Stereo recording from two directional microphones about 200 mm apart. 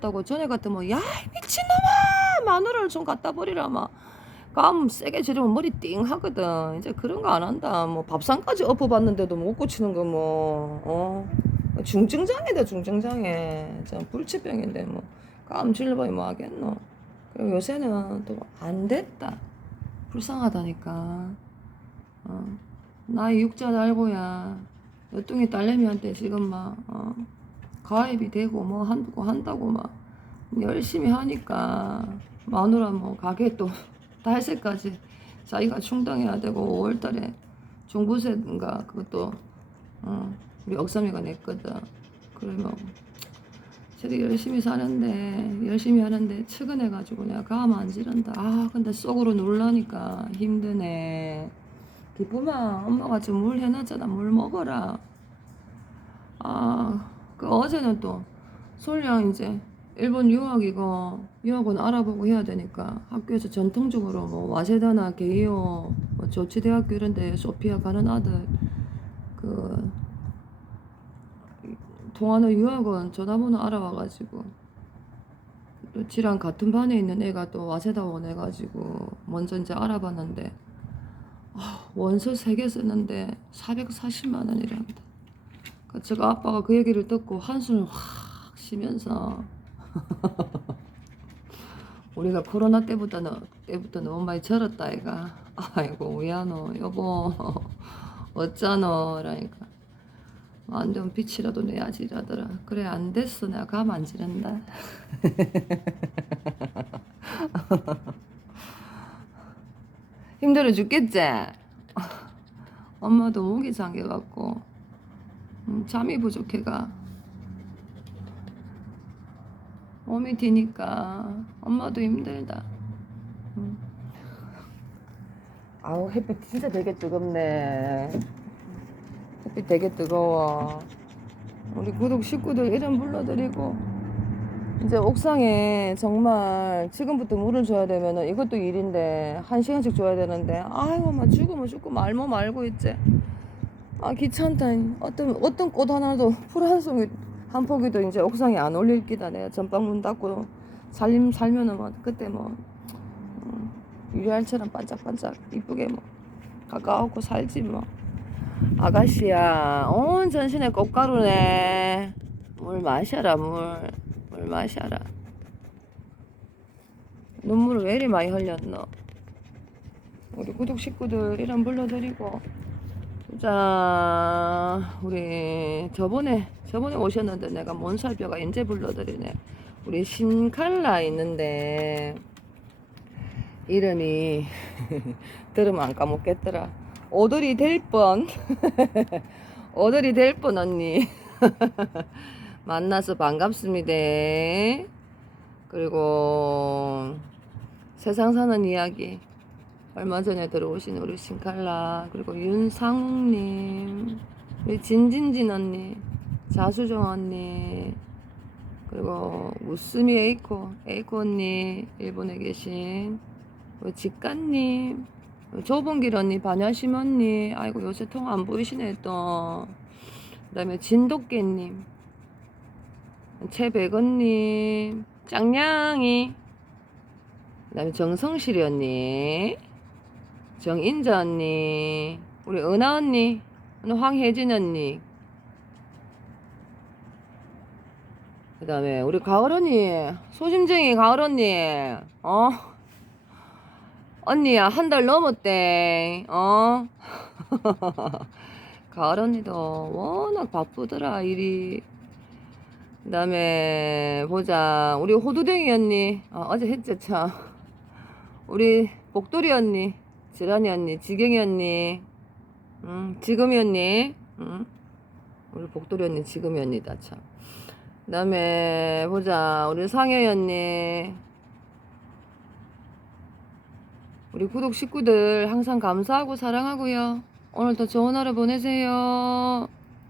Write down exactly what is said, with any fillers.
다고 전에 같으면 야 미친놈아 마누라를 좀 갖다 버리라 막 감 세게 지르면 머리 띵 하거든. 이제 그런 거 안 한다. 뭐 밥상까지 엎어봤는데도 못 고치는 거 뭐 어 중증장애다 중증장애. 참 불치병인데 뭐 감 질러봐야 뭐 하겠노. 그리고 요새는 또 안 됐다. 불쌍하다니까. 어 나의 육자 달고야 여뚱이 딸내미한테 지금 막 어, 가입이 되고 뭐 한다고 한다고 막 열심히 하니까 마누라 뭐 가게 또 달세까지 자기가 충당해야 되고 오월달에 종부세인가 그것도 어, 우리 억삼이가 냈거든. 그러면 저도 열심히 사는데 열심히 하는데 측은해가지고 내가 감 안 지른다. 아 근데 속으로 놀라니까 힘드네. 기쁨아 엄마가 좀 물 해놨잖아. 물 먹어라. 아 그 어제는 또 솔량 이제 일본 유학이고 유학원 알아보고 해야 되니까 학교에서 전통적으로 뭐 와세다나 게이오 뭐 조치대학교 이런데 소피아 가는 아들 그 동아노 유학원 전화번호 알아와가지고 또 지랑 같은 반에 있는 애가 또 와세다 원해가지고 먼저 이제 알아봤는데 아, 원서 세 개 쓰는데 사백사십만 원이랍니다. 그 제가 아빠가 그 얘기를 듣고 한숨을 확 쉬면서 우리가 코로나 때보다는 때부터 너무 많이 절었다 아이가. 아이고 왜하노 여보 어쩌노 라니까 안 되면 빛이라도 내야지 이러더라. 그래 안 됐어 내가 감 안 지른다. 힘들어 죽겠지? 엄마도 목이 잠겨갖고 음, 잠이 부족해가 몸이 디니까 엄마도 힘들다. 음. 아우 햇빛 진짜 되게 뜨겁네. 햇빛 되게 뜨거워. 우리 구독 식구들 이름 불러드리고 이제 옥상에 정말 지금부터 물을 줘야 되면은 이것도 일인데 한 시간씩 줘야 되는데 아이고 막 죽으면 죽고 말모 말고 있지. 아 귀찮다. 어떤 어떤 꽃 하나도 풀 한 송이 한 포기도 이제 옥상에 안 올릴 기다. 내가 전방 문 닫고 살림 살면은 뭐 그때 뭐 음, 유리알처럼 반짝반짝 이쁘게 뭐 가까웠고 살지 뭐. 아가씨야 온 전신에 꽃가루네. 물 마셔라 물. 물 마셔라. 눈물을 왜 이리 많이 흘렸노? 우리 구독 식구들 이름 불러드리고 자 우리 저번에 저번에 오셨는데 내가 몬살뼈가 이제 불러드리네. 우리 신칼라 있는데 이름이 들으면 안 까먹겠더라. 오돌이 될 뻔. 오돌이 될 뻔 언니. 만나서 반갑습니다. 그리고 세상 사는 이야기 얼마 전에 들어오신 우리 신칼라 그리고 윤상욱님 우리 진진진 언니 자수정 언니 그리고 우스미 에이코 에이코 언니 일본에 계신 우리 직가님 조봉길 언니 반야심 언니 아이고 요새 통 안 보이시네 또. 그 다음에 진돗개님 최백언님 짱냥이 그 다음에 정성실이 언니 정인자 언니 우리 은하 언니 황혜진 언니 그 다음에 우리 가을 언니 소심쟁이 가을 언니 어 언니야 한 달 넘었대 어 가을 언니도 워낙 바쁘더라 일이. 그 다음에 보자 우리 호두댕이 언니 아, 어제 했죠 참. 우리 복돌이 언니 지란이 언니 지경이 언니 음, 지금이 언니 음. 우리 복돌이 언니 지금이 언니다 참. 그 다음에 보자 우리 상혜이 언니 우리 구독 식구들 항상 감사하고 사랑하고요. 오늘도 좋은 하루 보내세요.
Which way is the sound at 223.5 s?
5° right (ahead or behind).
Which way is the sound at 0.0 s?
5° right (ahead or behind).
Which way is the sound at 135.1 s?
10° left (ahead or behind).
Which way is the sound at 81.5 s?
Centre (ahead or behind).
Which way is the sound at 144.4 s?
20° left (ahead or behind).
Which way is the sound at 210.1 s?
10° right (ahead or behind).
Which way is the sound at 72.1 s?
Centre (ahead or behind).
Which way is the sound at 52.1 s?
20° left (ahead or behind).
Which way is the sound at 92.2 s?
5° left (ahead or behind).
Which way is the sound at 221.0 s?
5° right (ahead or behind).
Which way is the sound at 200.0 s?
15° right (ahead or behind).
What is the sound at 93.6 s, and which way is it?
Speech, centre (ahead or behind).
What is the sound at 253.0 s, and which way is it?
Speech, 10° right (ahead or behind).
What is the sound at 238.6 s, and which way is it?
Speech, 5° right (ahead or behind).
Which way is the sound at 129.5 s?
15° left (ahead or behind).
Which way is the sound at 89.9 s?
Centre (ahead or behind).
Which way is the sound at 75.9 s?
Centre (ahead or behind).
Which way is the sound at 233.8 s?
5° right (ahead or behind).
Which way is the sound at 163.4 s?
5° left (ahead or behind).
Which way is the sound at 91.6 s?
5° right (ahead or behind).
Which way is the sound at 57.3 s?
Centre (ahead or behind).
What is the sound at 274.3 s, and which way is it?
Speech, 10° right (ahead or behind).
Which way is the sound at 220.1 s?
Centre (ahead or behind).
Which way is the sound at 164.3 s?
5° left (ahead or behind).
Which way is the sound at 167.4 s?
10° left (ahead or behind).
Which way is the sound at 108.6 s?
Centre (ahead or behind).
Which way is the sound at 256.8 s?
15° right (ahead or behind).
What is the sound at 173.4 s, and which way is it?
Speech, 5° right (ahead or behind).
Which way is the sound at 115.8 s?
5° left (ahead or behind).